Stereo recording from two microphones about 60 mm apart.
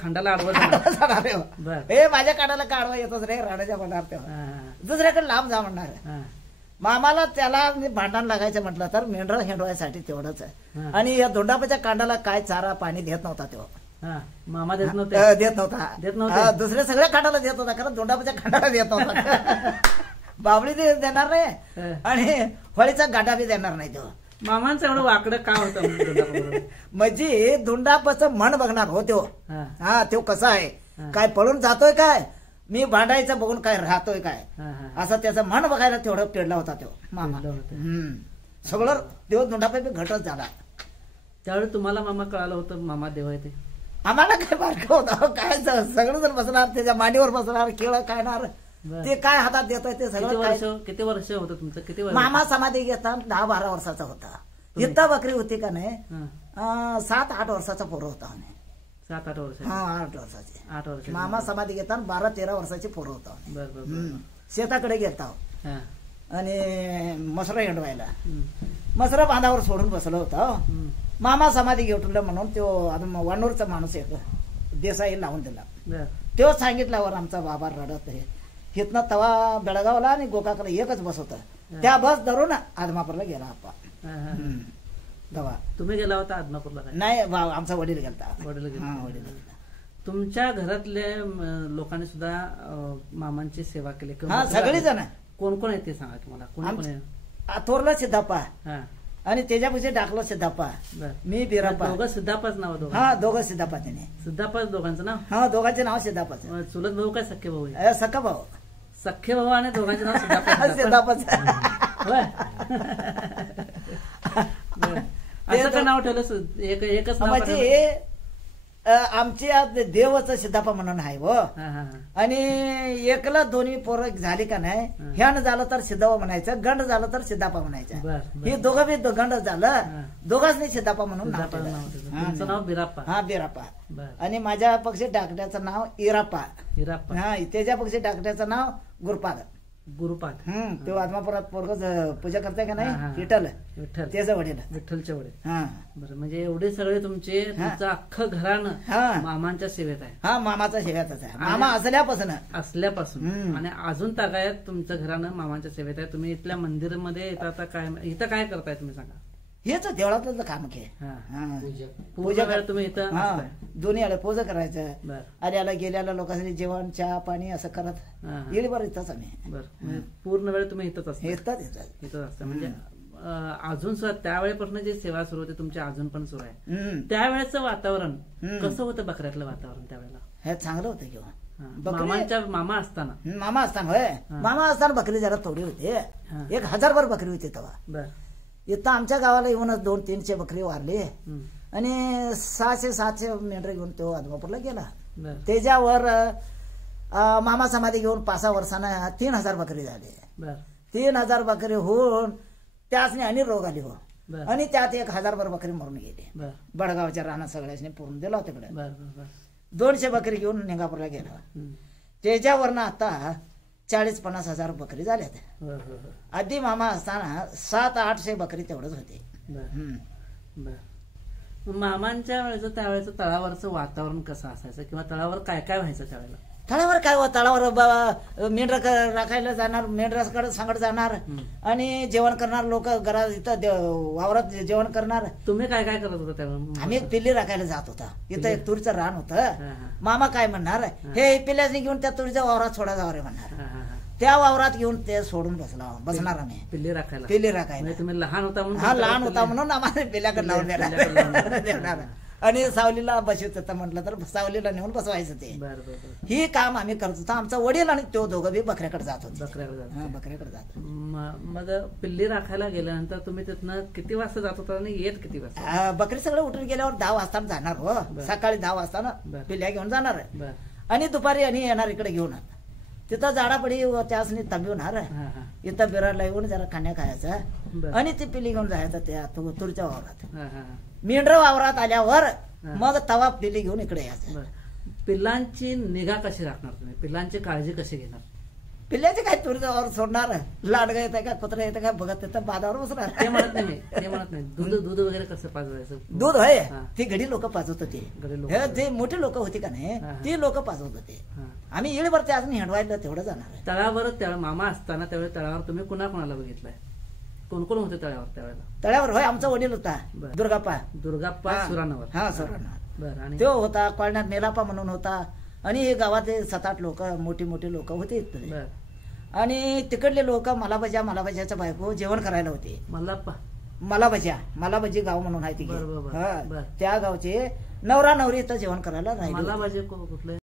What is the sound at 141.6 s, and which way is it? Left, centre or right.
Speech, right.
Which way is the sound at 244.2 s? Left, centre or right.
Centre.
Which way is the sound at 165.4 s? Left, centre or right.
Right.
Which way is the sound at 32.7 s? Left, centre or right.
Right.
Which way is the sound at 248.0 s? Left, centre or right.
Right.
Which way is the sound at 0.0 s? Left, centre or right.
Centre.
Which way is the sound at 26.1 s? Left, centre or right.
Right.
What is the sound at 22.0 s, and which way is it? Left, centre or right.
A woman's voice, centre.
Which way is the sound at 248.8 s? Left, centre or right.
Centre.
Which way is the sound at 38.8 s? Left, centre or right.
Centre.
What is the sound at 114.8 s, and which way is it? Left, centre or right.
Speech, centre.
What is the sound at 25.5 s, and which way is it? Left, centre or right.
Speech, centre.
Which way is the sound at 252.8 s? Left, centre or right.
Right.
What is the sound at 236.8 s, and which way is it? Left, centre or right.
A man's voice, centre.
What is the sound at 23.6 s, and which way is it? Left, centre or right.
Speech, right.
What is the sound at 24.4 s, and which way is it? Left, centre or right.
Speech, right.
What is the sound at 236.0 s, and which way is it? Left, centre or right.
Speech, right.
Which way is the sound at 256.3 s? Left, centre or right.
Centre.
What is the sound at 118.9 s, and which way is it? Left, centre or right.
A man's voice, right.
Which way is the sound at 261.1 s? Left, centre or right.
Right.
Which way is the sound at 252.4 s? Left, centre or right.
Centre.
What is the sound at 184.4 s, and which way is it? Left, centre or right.
A woman's voice, right.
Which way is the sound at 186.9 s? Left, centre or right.
Right.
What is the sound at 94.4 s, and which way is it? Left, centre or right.
A woman's voice, centre.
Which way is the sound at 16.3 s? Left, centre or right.
Right.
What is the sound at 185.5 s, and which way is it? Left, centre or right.
Speech, right.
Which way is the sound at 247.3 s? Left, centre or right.
Centre.